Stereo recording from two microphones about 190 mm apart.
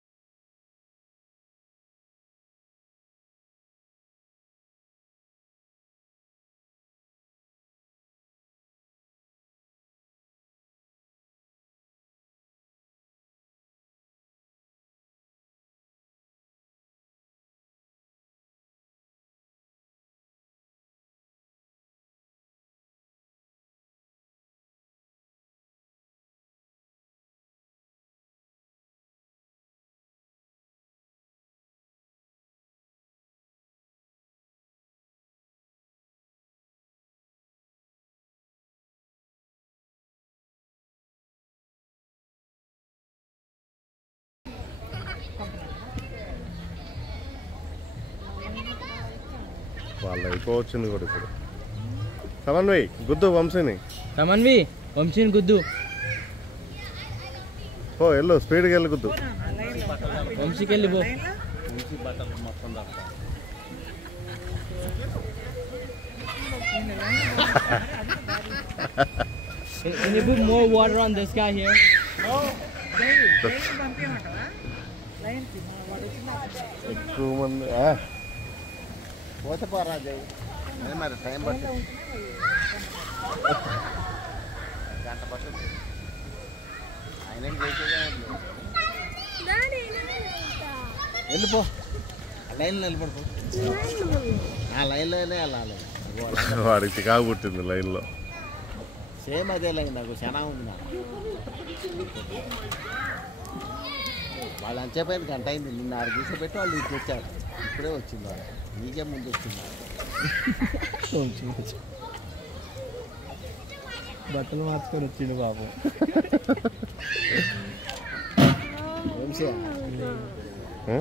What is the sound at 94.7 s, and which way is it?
A man's voice, 60° left (ahead or behind).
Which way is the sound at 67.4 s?
30° left (ahead or behind).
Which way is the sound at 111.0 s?
30° right (ahead or behind).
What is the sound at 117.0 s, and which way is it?
Horse, 5° right (ahead or behind).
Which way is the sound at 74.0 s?
60° right (ahead or behind).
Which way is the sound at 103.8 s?
25° right (ahead or behind).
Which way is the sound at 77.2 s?
20° right (ahead or behind).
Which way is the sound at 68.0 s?
50° left (ahead or behind).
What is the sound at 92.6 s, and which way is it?
Speech, 55° left (ahead or behind).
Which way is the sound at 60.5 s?
60° right (ahead or behind).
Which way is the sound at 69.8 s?
45° right (ahead or behind).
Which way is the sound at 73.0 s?
50° right (ahead or behind).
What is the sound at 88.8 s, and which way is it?
Children playing, 15° right (ahead or behind).